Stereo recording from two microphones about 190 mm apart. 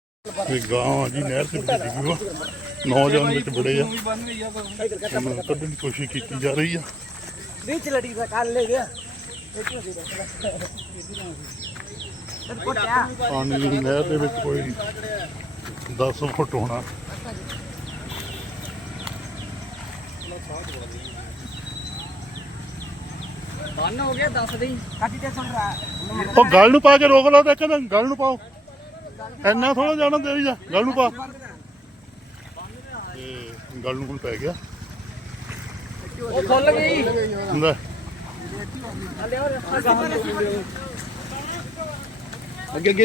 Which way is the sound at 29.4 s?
10° right (ahead or behind).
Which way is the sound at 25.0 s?
Centre (ahead or behind).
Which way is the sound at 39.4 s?
50° left (ahead or behind).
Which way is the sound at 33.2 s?
Centre (ahead or behind).